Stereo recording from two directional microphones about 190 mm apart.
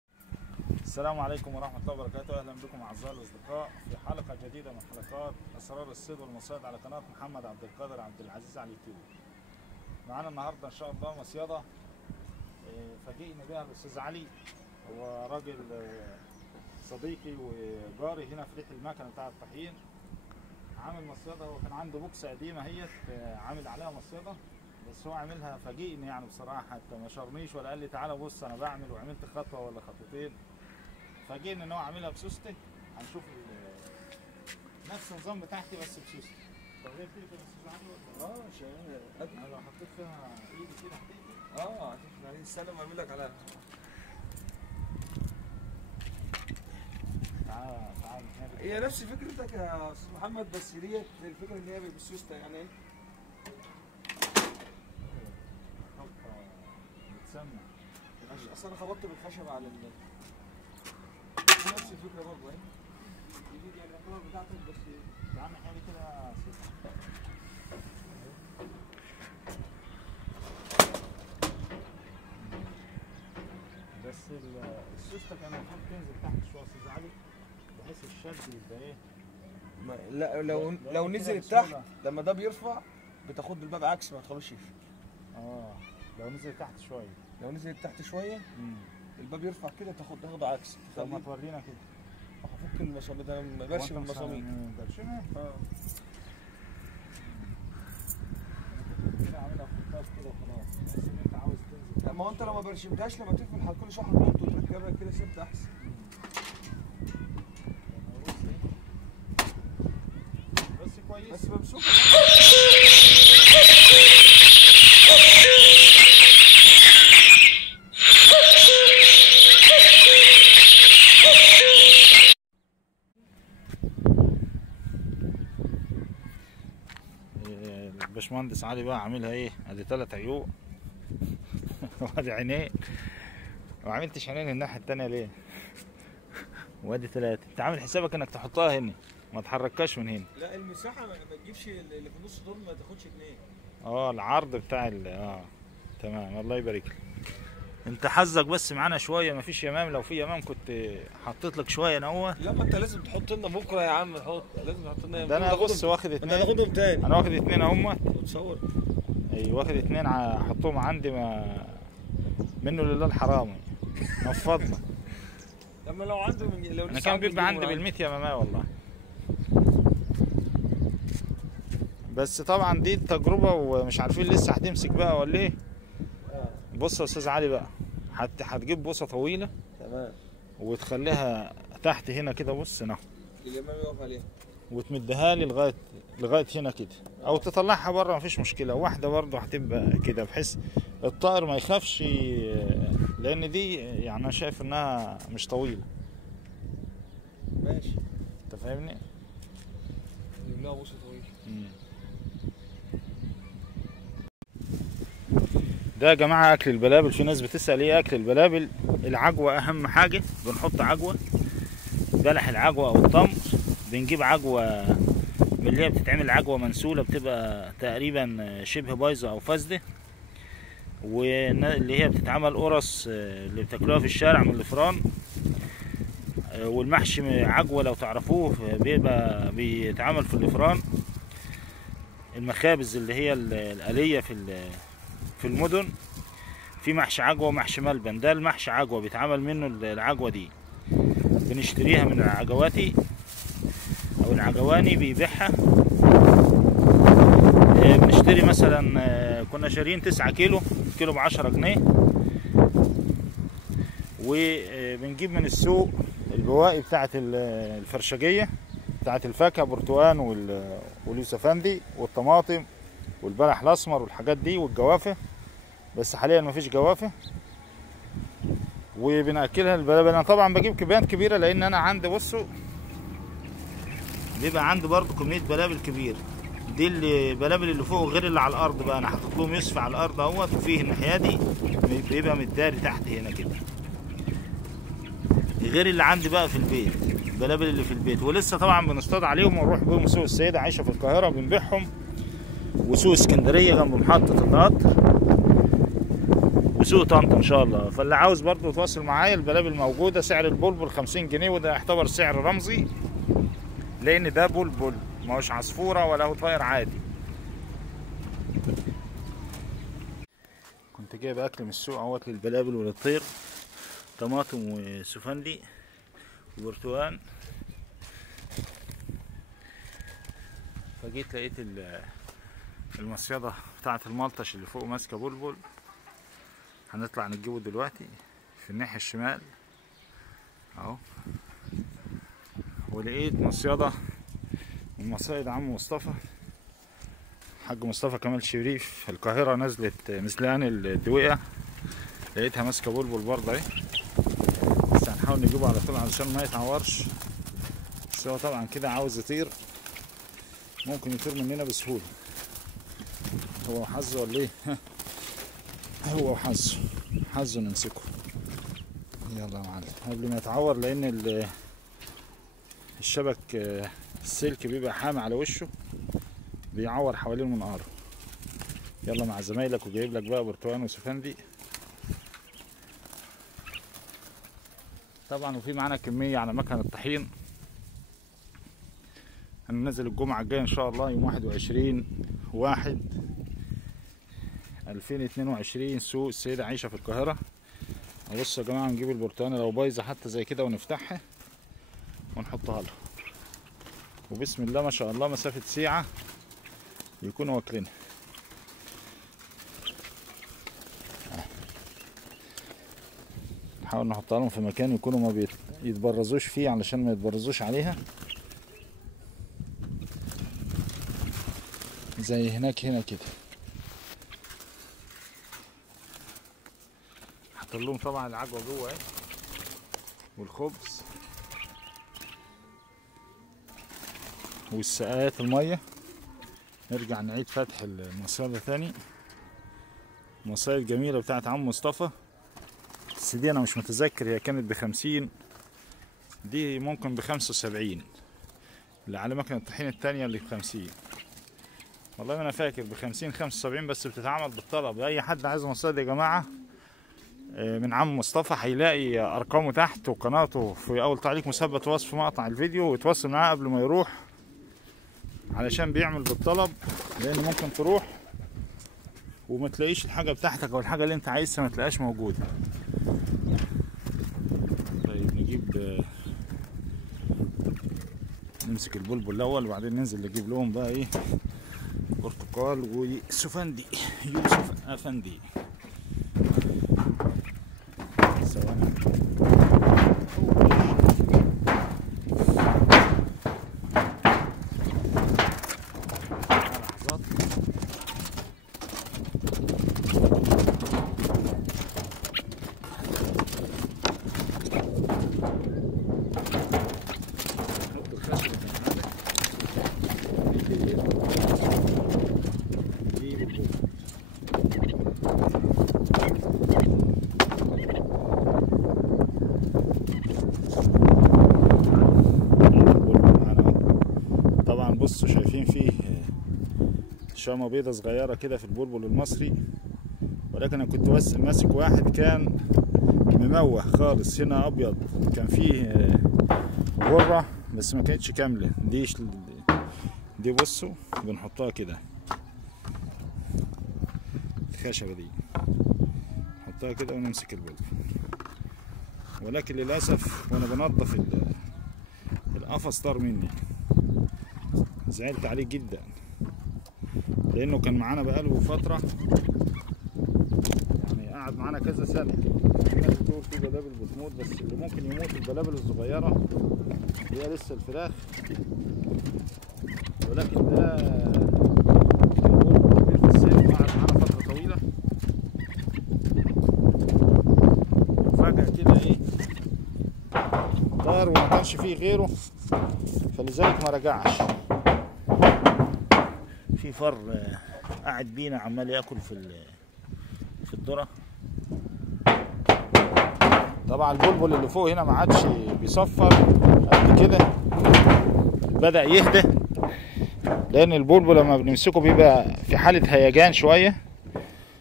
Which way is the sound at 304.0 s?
15° right (ahead or behind).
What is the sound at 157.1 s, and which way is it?
Speech, 15° right (ahead or behind).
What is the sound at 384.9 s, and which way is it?
Speech, 10° left (ahead or behind).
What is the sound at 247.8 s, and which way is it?
Speech, centre (ahead or behind).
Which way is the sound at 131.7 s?
10° right (ahead or behind).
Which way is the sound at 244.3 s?
5° left (ahead or behind).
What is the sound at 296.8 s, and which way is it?
Speech, centre (ahead or behind).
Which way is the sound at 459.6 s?
30° right (ahead or behind).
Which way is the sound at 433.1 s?
20° right (ahead or behind).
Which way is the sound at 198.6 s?
25° right (ahead or behind).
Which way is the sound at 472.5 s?
10° right (ahead or behind).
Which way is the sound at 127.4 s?
10° left (ahead or behind).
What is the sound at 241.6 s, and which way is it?
Speech, centre (ahead or behind).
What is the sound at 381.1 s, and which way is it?
Speech, 25° left (ahead or behind).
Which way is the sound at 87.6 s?
65° right (ahead or behind).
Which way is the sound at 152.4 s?
90° right.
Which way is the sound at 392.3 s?
5° right (ahead or behind).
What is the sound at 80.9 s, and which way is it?
A man's voice, 35° right (ahead or behind).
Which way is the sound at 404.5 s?
10° right (ahead or behind).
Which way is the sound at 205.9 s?
Centre (ahead or behind).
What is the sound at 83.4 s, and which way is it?
A man's voice, 35° right (ahead or behind).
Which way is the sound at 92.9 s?
35° right (ahead or behind).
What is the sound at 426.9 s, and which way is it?
Speech, 20° right (ahead or behind).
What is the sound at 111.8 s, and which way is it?
Bird, 45° left (ahead or behind).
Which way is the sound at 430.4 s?
30° right (ahead or behind).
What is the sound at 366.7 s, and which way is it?
Speech, 10° right (ahead or behind).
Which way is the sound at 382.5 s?
5° right (ahead or behind).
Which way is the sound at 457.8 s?
15° right (ahead or behind).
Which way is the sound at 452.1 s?
10° left (ahead or behind).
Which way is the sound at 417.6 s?
Centre (ahead or behind).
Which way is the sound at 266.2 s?
10° right (ahead or behind).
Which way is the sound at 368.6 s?
40° right (ahead or behind).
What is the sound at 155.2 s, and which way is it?
Speech, 15° right (ahead or behind).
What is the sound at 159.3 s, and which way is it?
Speech, 15° right (ahead or behind).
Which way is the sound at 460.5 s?
20° right (ahead or behind).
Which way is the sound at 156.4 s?
90° right.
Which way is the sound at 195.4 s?
Centre (ahead or behind).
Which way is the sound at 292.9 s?
45° right (ahead or behind).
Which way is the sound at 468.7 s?
30° right (ahead or behind).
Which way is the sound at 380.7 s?
10° left (ahead or behind).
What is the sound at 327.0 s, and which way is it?
Speech, 15° right (ahead or behind).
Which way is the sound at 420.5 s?
10° left (ahead or behind).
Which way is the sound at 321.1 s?
15° right (ahead or behind).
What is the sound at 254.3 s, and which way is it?
Speech, 5° right (ahead or behind).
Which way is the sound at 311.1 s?
10° right (ahead or behind).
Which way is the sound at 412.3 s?
35° right (ahead or behind).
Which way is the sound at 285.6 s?
5° right (ahead or behind).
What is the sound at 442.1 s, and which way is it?
Speech, centre (ahead or behind).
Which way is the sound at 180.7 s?
20° right (ahead or behind).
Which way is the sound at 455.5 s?
5° left (ahead or behind).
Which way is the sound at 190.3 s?
15° right (ahead or behind).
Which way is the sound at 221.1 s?
Centre (ahead or behind).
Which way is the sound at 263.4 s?
5° right (ahead or behind).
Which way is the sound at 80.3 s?
50° right (ahead or behind).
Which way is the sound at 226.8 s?
5° left (ahead or behind).